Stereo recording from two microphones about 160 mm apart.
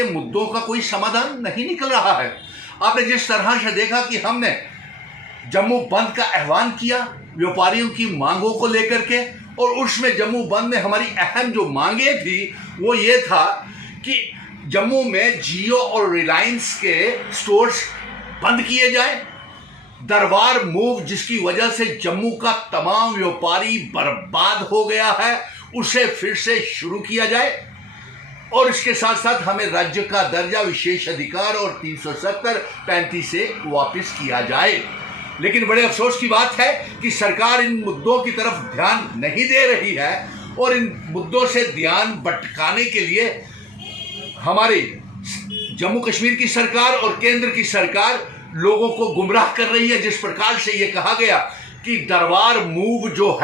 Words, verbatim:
मुद्दों का कोई समाधान नहीं निकल रहा है। आपने जिस तरह से देखा कि हमने जम्मू बंद का आह्वान किया व्यापारियों की मांगों को लेकर के, और उसमें जम्मू बंद में हमारी अहम जो मांगे थी वो ये था कि जम्मू में जियो और रिलायंस के स्टोर्स बंद किए जाए। दरबार मूव जिसकी वजह से जम्मू का तमाम व्यापारी बर्बाद हो गया है, उसे फिर से शुरू किया जाए। और इसके साथ साथ हमें राज्य का दर्जा, विशेष अधिकार और तीन सौ सत्तर पैंतीस से वापस किया जाए। लेकिन बड़े अफसोस की बात है कि सरकार इन मुद्दों की तरफ ध्यान नहीं दे रही है, और इन मुद्दों से ध्यान भटकाने के लिए हमारी जम्मू कश्मीर की सरकार और केंद्र की सरकार लोगों को गुमराह कर रही है। जिस प्रकार से ये कहा गया कि दरबार मूव जो है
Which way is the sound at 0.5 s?
10° right (ahead or behind).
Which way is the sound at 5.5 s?
20° right (ahead or behind).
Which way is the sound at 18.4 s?
10° right (ahead or behind).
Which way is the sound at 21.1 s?
10° right (ahead or behind).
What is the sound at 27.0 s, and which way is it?
Speech, 15° right (ahead or behind).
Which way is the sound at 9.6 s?
15° right (ahead or behind).